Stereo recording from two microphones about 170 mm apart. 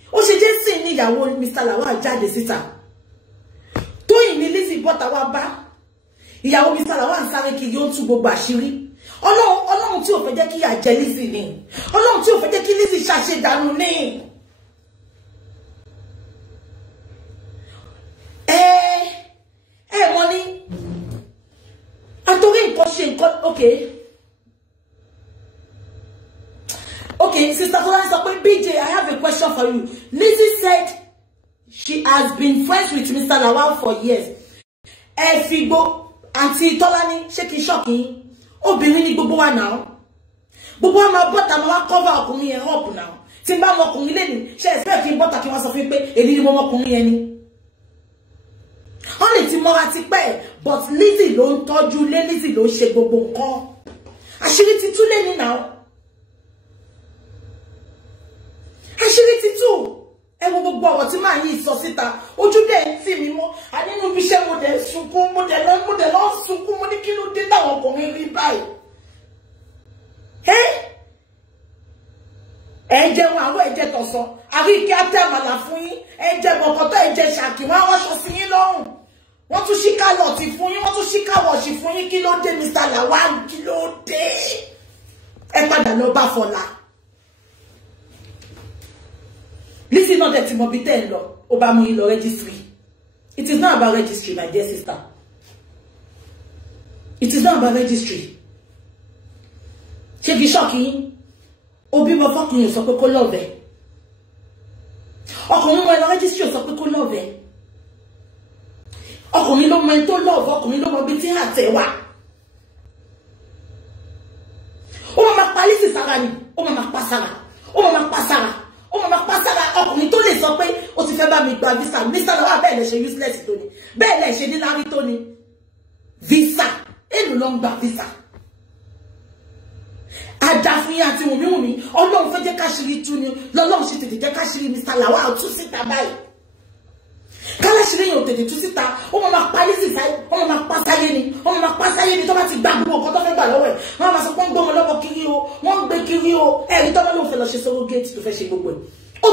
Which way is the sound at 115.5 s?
10° right (ahead or behind).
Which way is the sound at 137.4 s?
15° right (ahead or behind).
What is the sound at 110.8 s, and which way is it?
A woman's voice, 10° right (ahead or behind).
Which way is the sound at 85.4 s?
15° right (ahead or behind).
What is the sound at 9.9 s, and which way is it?
Speech, 15° right (ahead or behind).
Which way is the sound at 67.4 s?
10° right (ahead or behind).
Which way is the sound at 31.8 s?
10° right (ahead or behind).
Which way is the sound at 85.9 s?
20° right (ahead or behind).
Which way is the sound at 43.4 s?
15° right (ahead or behind).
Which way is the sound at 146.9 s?
15° right (ahead or behind).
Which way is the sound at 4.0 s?
15° right (ahead or behind).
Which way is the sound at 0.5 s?
15° right (ahead or behind).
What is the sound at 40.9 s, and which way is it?
A woman's voice, 20° right (ahead or behind).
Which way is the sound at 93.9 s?
10° right (ahead or behind).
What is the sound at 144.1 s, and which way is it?
Speech, 15° right (ahead or behind).